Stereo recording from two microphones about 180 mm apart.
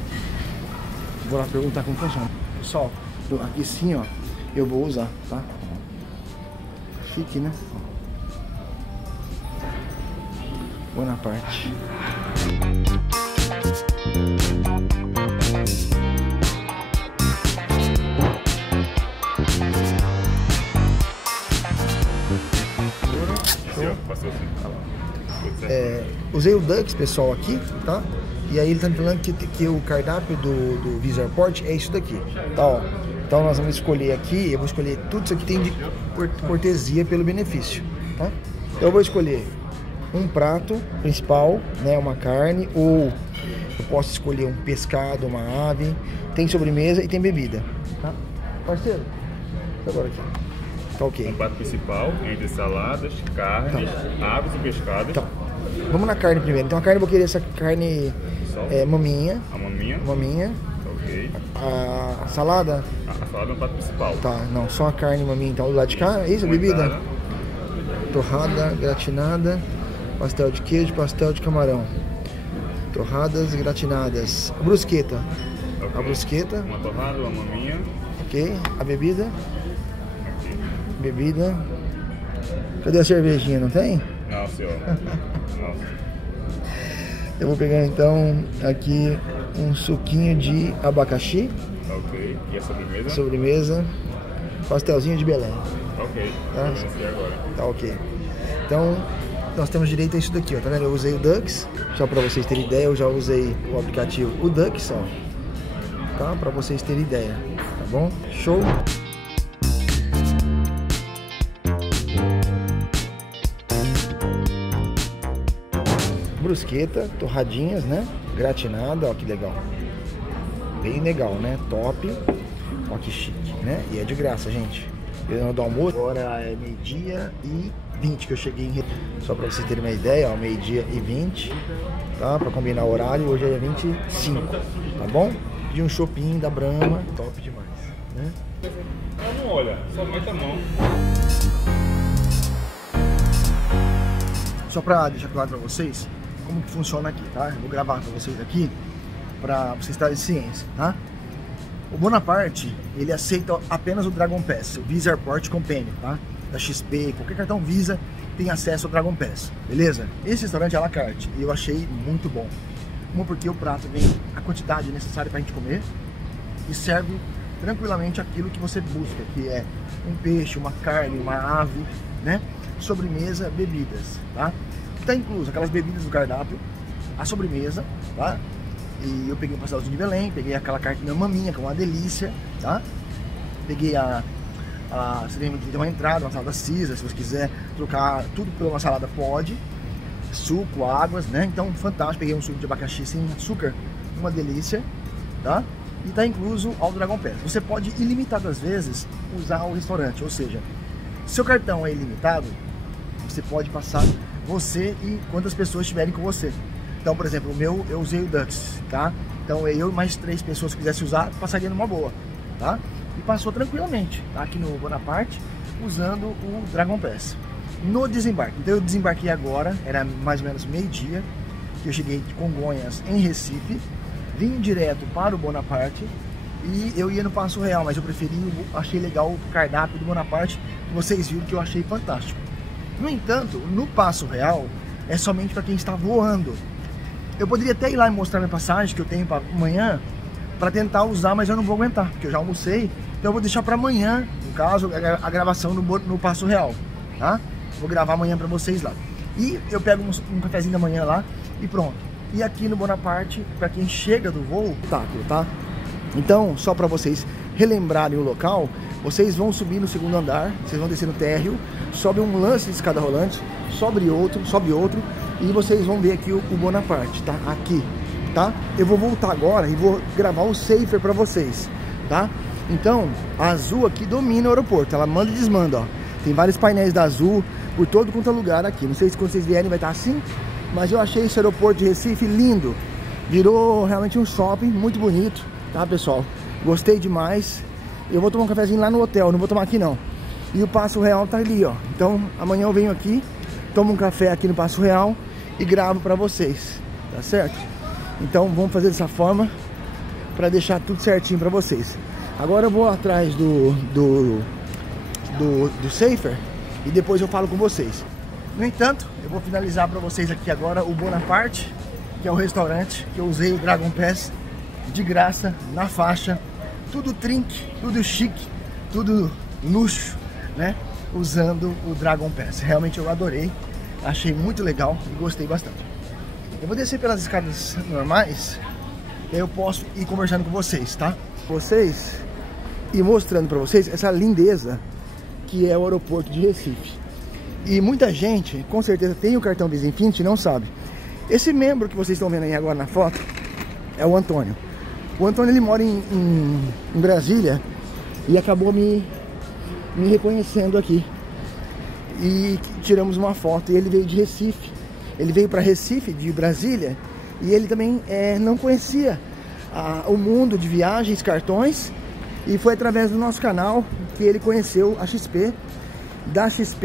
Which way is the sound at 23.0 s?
Centre (ahead or behind).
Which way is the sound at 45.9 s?
5° right (ahead or behind).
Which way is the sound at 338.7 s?
20° right (ahead or behind).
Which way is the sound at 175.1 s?
5° left (ahead or behind).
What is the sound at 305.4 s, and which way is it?
Speech, 5° right (ahead or behind).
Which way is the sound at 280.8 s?
25° right (ahead or behind).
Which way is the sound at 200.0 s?
5° left (ahead or behind).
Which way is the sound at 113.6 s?
Centre (ahead or behind).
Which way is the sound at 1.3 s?
Centre (ahead or behind).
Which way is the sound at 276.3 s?
10° right (ahead or behind).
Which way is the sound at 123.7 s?
5° left (ahead or behind).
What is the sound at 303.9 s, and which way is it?
Speech, 15° right (ahead or behind).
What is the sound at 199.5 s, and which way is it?
Speech, 5° right (ahead or behind).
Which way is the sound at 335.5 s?
30° right (ahead or behind).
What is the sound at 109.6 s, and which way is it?
Music, centre (ahead or behind).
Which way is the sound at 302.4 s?
30° right (ahead or behind).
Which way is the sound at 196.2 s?
5° left (ahead or behind).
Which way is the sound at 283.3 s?
5° right (ahead or behind).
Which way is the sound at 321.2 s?
Centre (ahead or behind).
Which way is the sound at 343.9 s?
15° right (ahead or behind).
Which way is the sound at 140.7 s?
Centre (ahead or behind).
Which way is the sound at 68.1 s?
5° right (ahead or behind).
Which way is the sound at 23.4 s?
Centre (ahead or behind).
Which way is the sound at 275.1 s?
Centre (ahead or behind).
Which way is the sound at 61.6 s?
5° right (ahead or behind).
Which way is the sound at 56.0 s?
5° right (ahead or behind).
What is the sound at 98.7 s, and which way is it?
Speech, centre (ahead or behind).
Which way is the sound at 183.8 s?
5° left (ahead or behind).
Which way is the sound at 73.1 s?
Centre (ahead or behind).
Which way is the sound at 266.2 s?
10° right (ahead or behind).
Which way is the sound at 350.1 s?
40° right (ahead or behind).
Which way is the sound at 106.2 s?
Centre (ahead or behind).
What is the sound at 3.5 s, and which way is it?
Speech, 10° right (ahead or behind).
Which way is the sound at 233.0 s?
Centre (ahead or behind).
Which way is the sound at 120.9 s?
5° right (ahead or behind).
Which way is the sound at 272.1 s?
5° right (ahead or behind).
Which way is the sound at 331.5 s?
15° right (ahead or behind).